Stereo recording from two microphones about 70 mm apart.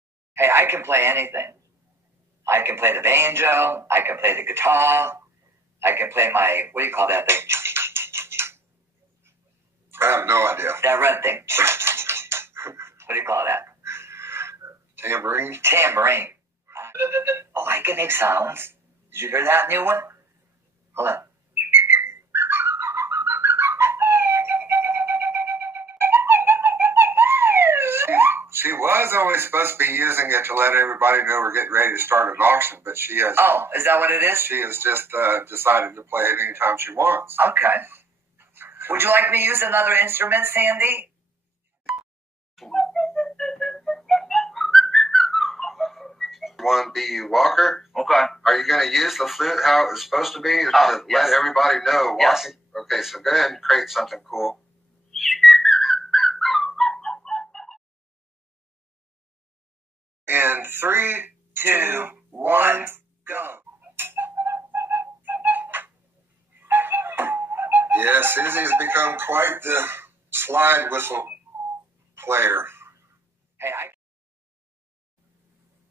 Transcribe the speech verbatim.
Hey, I can play anything. I can play the banjo. I can play the guitar. I can play my, what do you call that thing? I have no idea. That red thing. What do you call that? Tambourine? Tambourine. Oh, I can make sounds. Did you hear that new one? Hold on. She, she was always supposed to be using it to let everybody know we're getting ready to start an auction, but she has... Oh, is that what it is? She has just uh, decided to play it anytime she wants. Okay. Would you like me to use another instrument, Sandy? One B. Walker. Okay. Are you going to use the flute how it was supposed to be or oh, to yes. let everybody know? Yes. Walking? Okay, so go ahead and create something cool. In three, two, one, go. Yeah, Susie's become quite the slide whistle player. Hey, I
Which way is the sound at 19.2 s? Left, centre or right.
Right.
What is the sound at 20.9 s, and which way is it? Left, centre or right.
Whistle, right.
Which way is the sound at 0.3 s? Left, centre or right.
Right.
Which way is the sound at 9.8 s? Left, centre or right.
Right.